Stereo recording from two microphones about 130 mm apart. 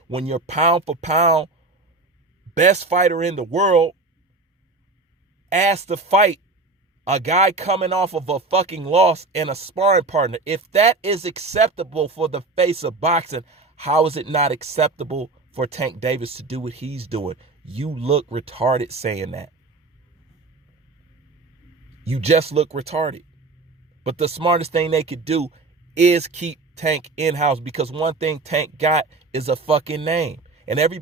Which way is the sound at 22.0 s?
50° right (ahead or behind).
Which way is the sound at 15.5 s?
50° right (ahead or behind).